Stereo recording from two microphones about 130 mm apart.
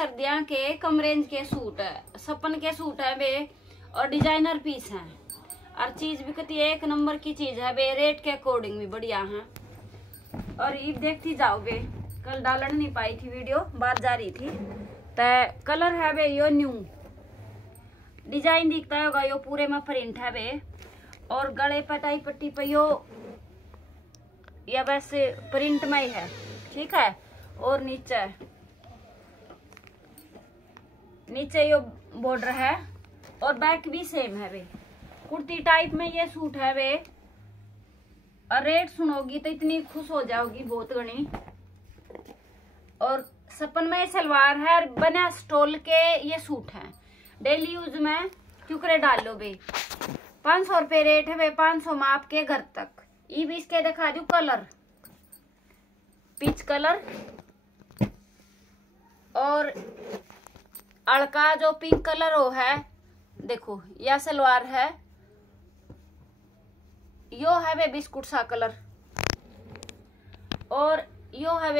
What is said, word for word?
सर्दियाँ के कम रेंज के सूट है, सपन के सूट है बे और डिजाइनर पीस हैं और चीज भी कती एक नंबर की चीज है बे, रेट के अकॉर्डिंग भी बढ़िया है। और ये देखती जाओ बे, कल डालने नहीं पाई थी वीडियो, बात जा रही थी। तो कलर है बे यो न्यू, डिजाइन दिखता होगा यो पूरे में प्रिंट है बे और गले पटाई पट्टी पे यो या वैसे प्रिंट में ही है, ठीक है। और नीचे नीचे यो बॉर्डर है और बैक भी सेम है बे, कुर्ती टाइप में ये सूट है बे। और रेट सुनोगी तो इतनी खुश हो जाओगी बहुत गणी। और सपन में सलवार है और बना स्टोल के ये सूट है, डेली यूज में क्यूकरे डाल लो बे। पाँच सौ रुपये रेट है बे, पाँच सौ में आपके घर तक। ये भी इसके दिखा दू कलर, पीच कलर और अड़का जो पिंक कलर हो है, देखो यह सलवार है, यो है वे बिस्कुट सा कलर और यो है वे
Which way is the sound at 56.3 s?
5° right (ahead or behind).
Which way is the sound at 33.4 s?
30° left (ahead or behind).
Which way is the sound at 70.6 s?
10° right (ahead or behind).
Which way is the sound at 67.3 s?
5° left (ahead or behind).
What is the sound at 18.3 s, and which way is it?
A woman's voice, 20° left (ahead or behind).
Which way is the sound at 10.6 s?
15° left (ahead or behind).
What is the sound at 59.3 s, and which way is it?
A woman's voice, centre (ahead or behind).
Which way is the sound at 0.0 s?
Centre (ahead or behind).